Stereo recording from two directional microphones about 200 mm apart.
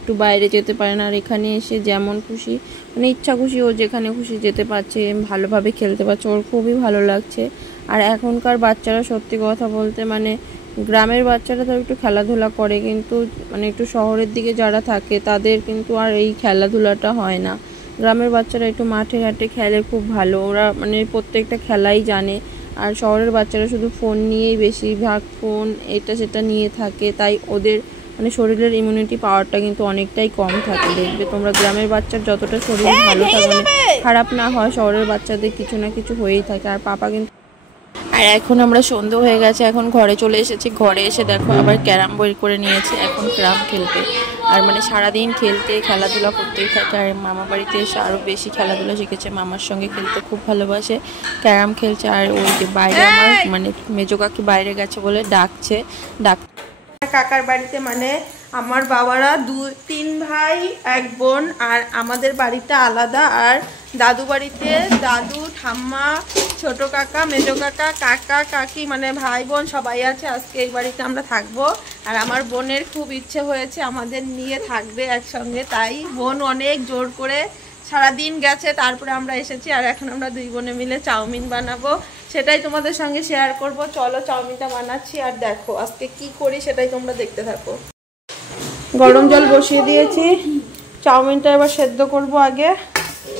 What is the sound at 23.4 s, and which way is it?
A child's voice, 15° right (ahead or behind).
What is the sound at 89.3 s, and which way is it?
A woman's voice, 20° right (ahead or behind).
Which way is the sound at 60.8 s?
5° left (ahead or behind).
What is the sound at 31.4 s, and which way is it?
A child's voice, 15° right (ahead or behind).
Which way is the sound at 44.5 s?
40° right (ahead or behind).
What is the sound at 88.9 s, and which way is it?
Speech, 10° right (ahead or behind).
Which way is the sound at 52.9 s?
5° right (ahead or behind).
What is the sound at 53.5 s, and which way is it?
Speech, 35° right (ahead or behind).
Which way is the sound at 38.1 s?
35° right (ahead or behind).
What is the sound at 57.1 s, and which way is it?
A woman's voice, 5° left (ahead or behind).